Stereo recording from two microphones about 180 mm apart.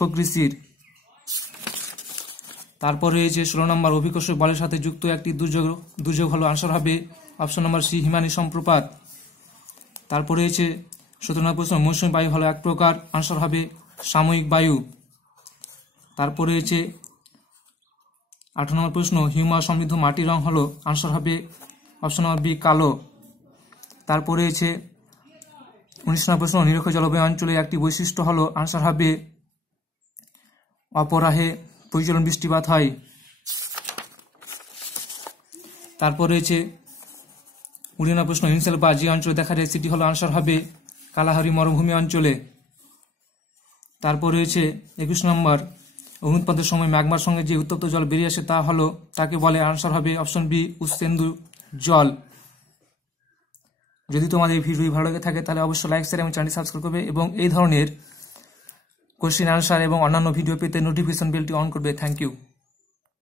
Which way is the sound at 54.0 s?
20° left (ahead or behind).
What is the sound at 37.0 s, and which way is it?
Music, 15° left (ahead or behind).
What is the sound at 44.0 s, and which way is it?
Speech, 35° left (ahead or behind).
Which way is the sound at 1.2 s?
20° right (ahead or behind).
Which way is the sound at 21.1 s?
25° left (ahead or behind).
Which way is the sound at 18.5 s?
35° left (ahead or behind).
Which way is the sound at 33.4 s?
20° right (ahead or behind).